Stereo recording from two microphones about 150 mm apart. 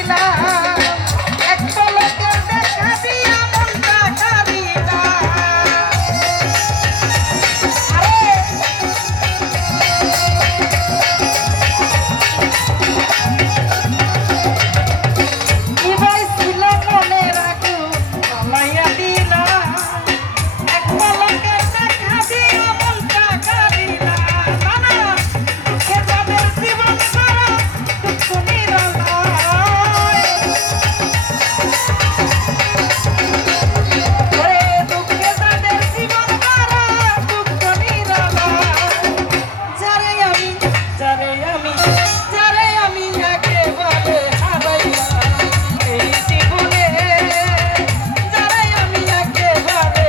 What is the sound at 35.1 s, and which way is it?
Music, 30° right (ahead or behind).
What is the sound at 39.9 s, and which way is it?
Music, 45° right (ahead or behind).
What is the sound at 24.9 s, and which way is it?
Music, 45° right (ahead or behind).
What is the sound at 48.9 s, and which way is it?
Music, 40° right (ahead or behind).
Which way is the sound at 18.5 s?
50° right (ahead or behind).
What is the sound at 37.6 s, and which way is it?
Music, 30° right (ahead or behind).